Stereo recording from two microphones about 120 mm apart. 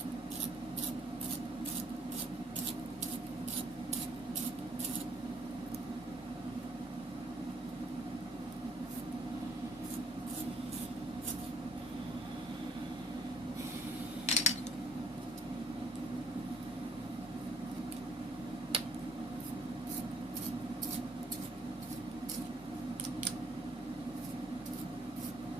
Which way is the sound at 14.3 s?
65° left (ahead or behind).